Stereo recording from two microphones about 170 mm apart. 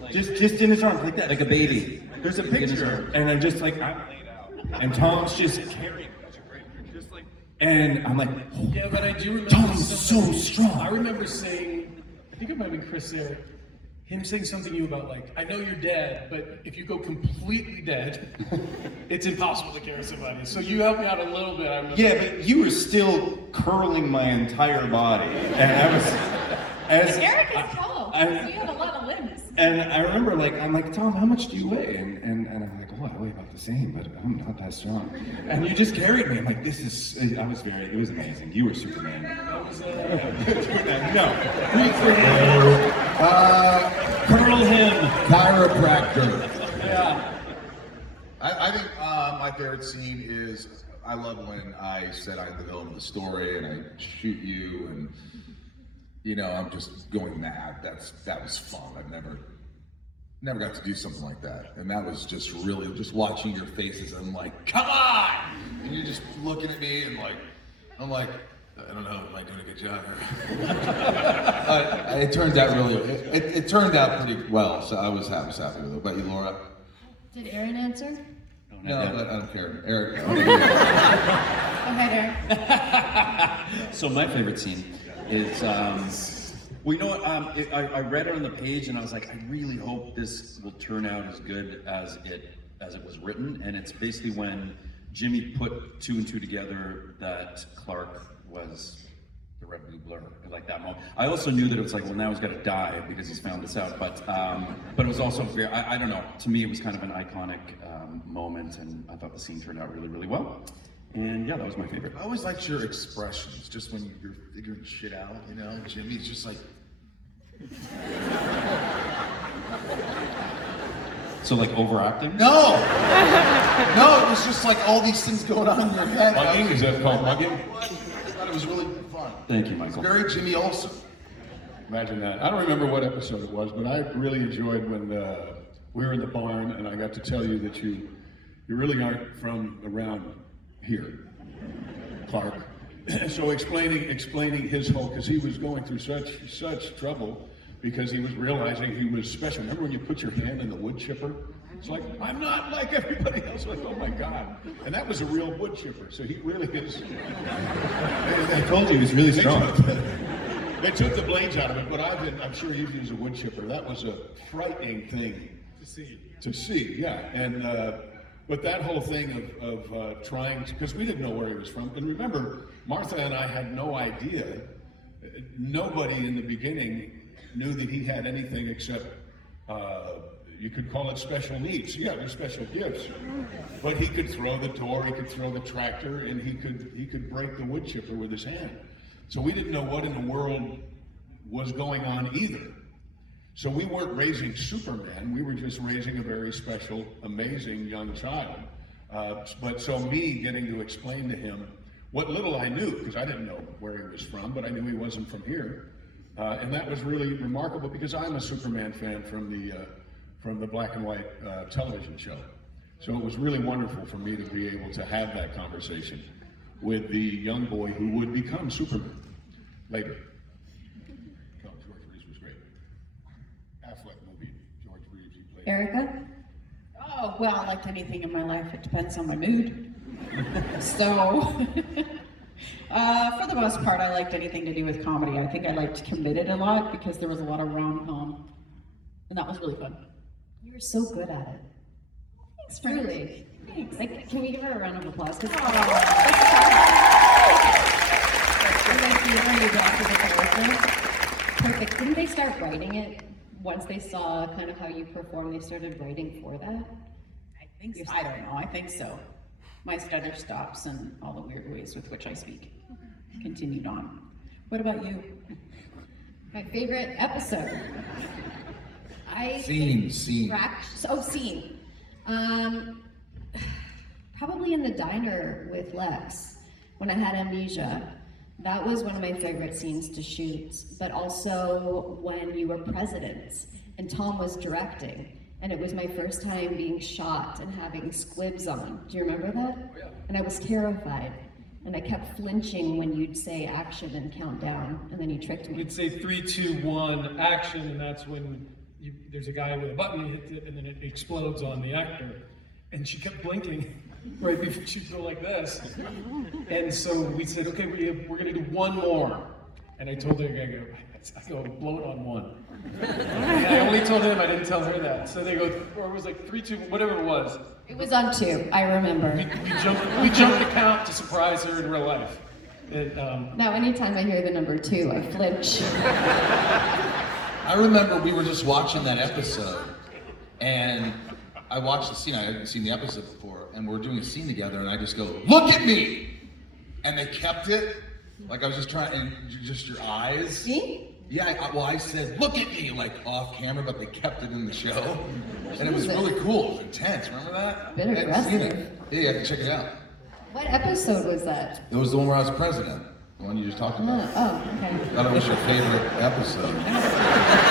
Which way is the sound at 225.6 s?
25° left (ahead or behind).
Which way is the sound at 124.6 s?
30° left (ahead or behind).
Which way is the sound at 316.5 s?
30° left (ahead or behind).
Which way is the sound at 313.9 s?
30° left (ahead or behind).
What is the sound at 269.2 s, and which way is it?
A woman's voice, 35° left (ahead or behind).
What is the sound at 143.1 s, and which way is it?
A man's voice, 25° left (ahead or behind).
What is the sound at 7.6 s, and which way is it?
A man's voice, 30° left (ahead or behind).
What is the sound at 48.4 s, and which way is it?
A man's voice, 30° left (ahead or behind).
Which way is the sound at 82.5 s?
30° left (ahead or behind).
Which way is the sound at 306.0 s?
55° left (ahead or behind).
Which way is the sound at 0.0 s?
30° left (ahead or behind).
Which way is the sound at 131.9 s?
30° left (ahead or behind).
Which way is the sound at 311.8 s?
30° left (ahead or behind).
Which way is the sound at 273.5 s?
35° left (ahead or behind).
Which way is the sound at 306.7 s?
35° left (ahead or behind).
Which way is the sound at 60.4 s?
25° left (ahead or behind).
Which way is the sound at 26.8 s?
30° left (ahead or behind).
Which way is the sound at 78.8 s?
30° left (ahead or behind).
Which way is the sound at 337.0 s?
30° left (ahead or behind).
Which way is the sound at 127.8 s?
40° right (ahead or behind).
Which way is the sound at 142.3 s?
25° left (ahead or behind).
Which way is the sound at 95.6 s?
25° left (ahead or behind).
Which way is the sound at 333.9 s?
30° left (ahead or behind).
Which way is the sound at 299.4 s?
35° left (ahead or behind).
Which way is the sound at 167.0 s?
30° left (ahead or behind).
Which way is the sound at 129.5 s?
30° left (ahead or behind).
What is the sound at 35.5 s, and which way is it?
A man's voice, 35° left (ahead or behind).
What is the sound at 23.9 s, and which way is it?
A man's voice, 30° left (ahead or behind).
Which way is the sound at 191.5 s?
30° left (ahead or behind).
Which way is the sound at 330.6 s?
30° left (ahead or behind).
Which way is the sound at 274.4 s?
35° left (ahead or behind).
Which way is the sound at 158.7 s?
30° left (ahead or behind).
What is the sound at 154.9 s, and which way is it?
A man's voice, 30° left (ahead or behind).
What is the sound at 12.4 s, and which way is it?
A man's voice, 30° left (ahead or behind).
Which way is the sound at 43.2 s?
30° left (ahead or behind).